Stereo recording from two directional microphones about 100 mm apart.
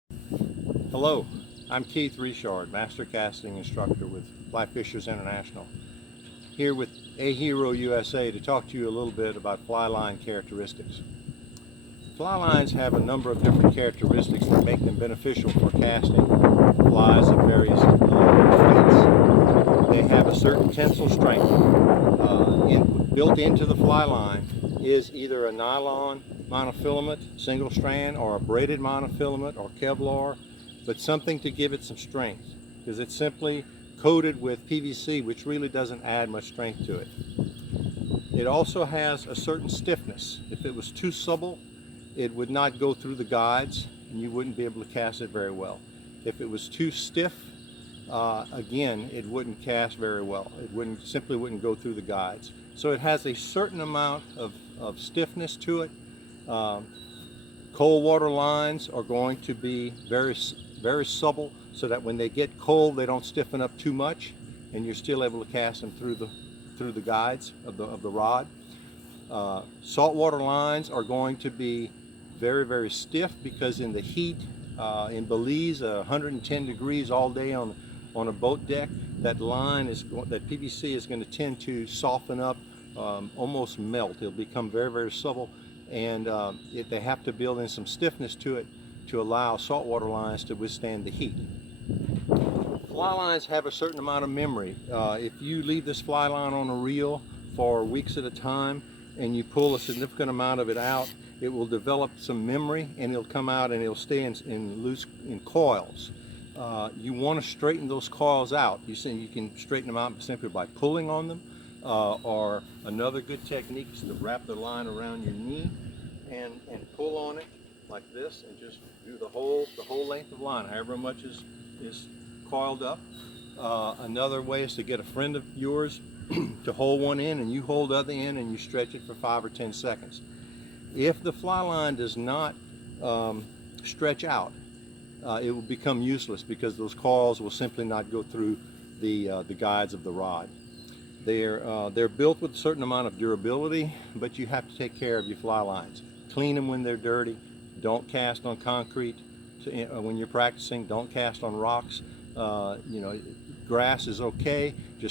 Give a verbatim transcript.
Hello, I'm Keith Richard, Master Casting Instructor with Fly Fishers International, here with A-Hero U S A to talk to you a little bit about fly line characteristics. Fly lines have a number of different characteristics that make them beneficial for casting flies of various weights. They have a certain tensile strength. Uh, in, built into the fly line is either a nylon monofilament, single strand, or a braided monofilament or Kevlar, but something to give it some strength, because it's simply coated with P V C, which really doesn't add much strength to it. It also has a certain stiffness. If it was too supple, it would not go through the guides and you wouldn't be able to cast it very well. If it was too stiff, uh, again, it wouldn't cast very well. It wouldn't simply wouldn't go through the guides. So it has a certain amount of, of stiffness to it. Um, cold water lines are going to be very very supple, so that when they get cold they don't stiffen up too much and you're still able to cast them through the through the guides of the, of the rod. Uh, saltwater lines are going to be very very stiff, because in the heat uh, in Belize, uh, one hundred ten degrees all day on on a boat deck, that line is that P V C is going to tend to soften up, um, almost melt. It'll become very very supple, and uh, it, they have to build in some stiffness to it to allow saltwater lines to withstand the heat. Fly lines have a certain amount of memory. Uh, if you leave this fly line on a reel for weeks at a time and you pull a significant amount of it out, it will develop some memory and it'll come out and it'll stay in, in loose in coils. Uh, you want to straighten those coils out. You see, you can straighten them out simply by pulling on them, uh, or another good technique is to wrap the line around your knee and, and pull on it like this, and just do the whole the whole length of line, however much is is coiled up. Uh, another way is to get a friend of yours to hold one end and you hold the other end and you stretch it for five or ten seconds. If the fly line does not um, stretch out, uh, it will become useless, because those coils will simply not go through the uh, the guides of the rod. They're uh, they're built with a certain amount of durability, but you have to take care of your fly lines. Clean them when they're dirty. Don't cast on concrete to, uh, when you're practicing. Don't cast on rocks. Uh, you know, grass is okay. Just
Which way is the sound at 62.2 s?
90° left.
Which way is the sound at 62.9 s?
45° left (ahead or behind).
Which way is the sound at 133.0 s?
40° left (ahead or behind).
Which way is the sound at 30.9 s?
45° left (ahead or behind).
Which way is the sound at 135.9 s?
40° left (ahead or behind).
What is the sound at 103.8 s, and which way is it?
Speech, 50° left (ahead or behind).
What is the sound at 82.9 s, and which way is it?
Speech, 50° left (ahead or behind).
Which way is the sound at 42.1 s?
50° left (ahead or behind).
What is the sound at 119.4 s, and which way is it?
Speech, 15° left (ahead or behind).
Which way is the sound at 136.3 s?
55° left (ahead or behind).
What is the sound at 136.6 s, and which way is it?
Speech, 40° left (ahead or behind).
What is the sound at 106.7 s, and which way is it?
Speech, 45° left (ahead or behind).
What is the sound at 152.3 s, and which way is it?
Speech, 50° left (ahead or behind).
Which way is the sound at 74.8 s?
55° left (ahead or behind).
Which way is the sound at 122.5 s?
30° left (ahead or behind).